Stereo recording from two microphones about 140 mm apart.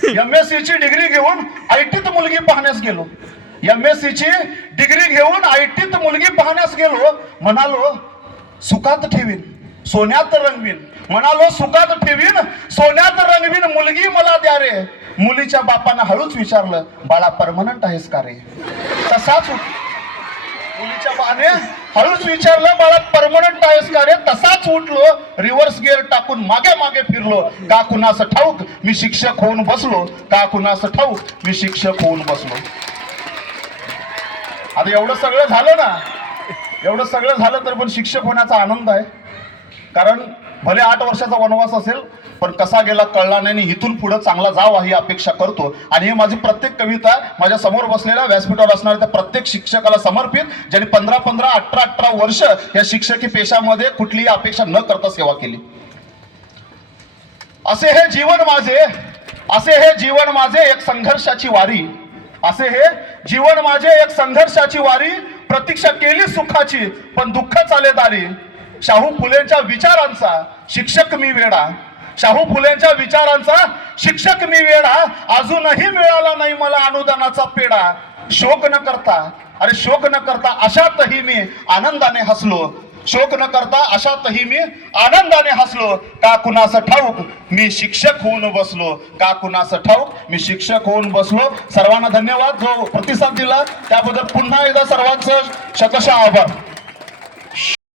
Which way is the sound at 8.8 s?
35° right (ahead or behind).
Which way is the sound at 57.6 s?
35° right (ahead or behind).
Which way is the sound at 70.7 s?
30° right (ahead or behind).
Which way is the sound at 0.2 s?
35° right (ahead or behind).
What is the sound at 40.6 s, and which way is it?
A man's voice, 30° right (ahead or behind).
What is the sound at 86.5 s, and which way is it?
A man's voice, 45° right (ahead or behind).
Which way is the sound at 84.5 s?
50° right (ahead or behind).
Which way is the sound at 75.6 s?
30° right (ahead or behind).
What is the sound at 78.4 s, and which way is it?
A man's voice, 30° right (ahead or behind).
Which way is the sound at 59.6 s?
35° right (ahead or behind).